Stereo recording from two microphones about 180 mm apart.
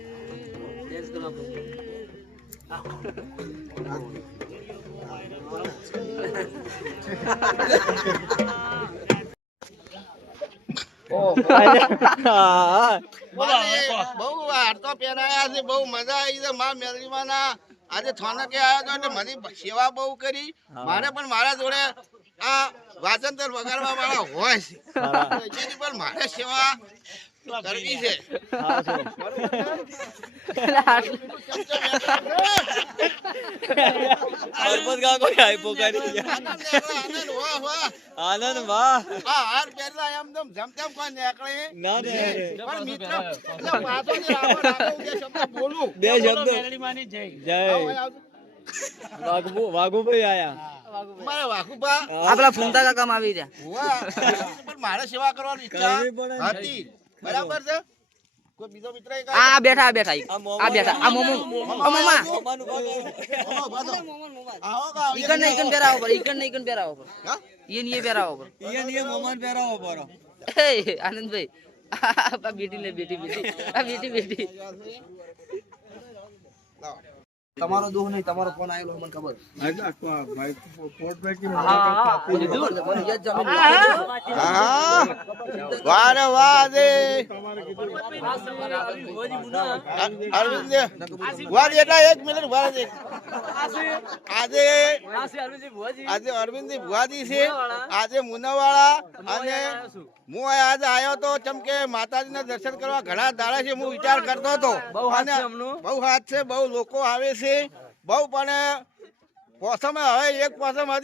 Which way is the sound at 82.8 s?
20° right (ahead or behind).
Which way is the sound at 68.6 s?
75° right (ahead or behind).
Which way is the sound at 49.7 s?
50° right (ahead or behind).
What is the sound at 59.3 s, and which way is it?
Speech, 5° right (ahead or behind).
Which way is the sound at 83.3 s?
5° right (ahead or behind).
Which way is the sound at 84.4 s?
Centre (ahead or behind).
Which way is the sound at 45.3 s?
15° right (ahead or behind).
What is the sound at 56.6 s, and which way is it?
Speech, 15° right (ahead or behind).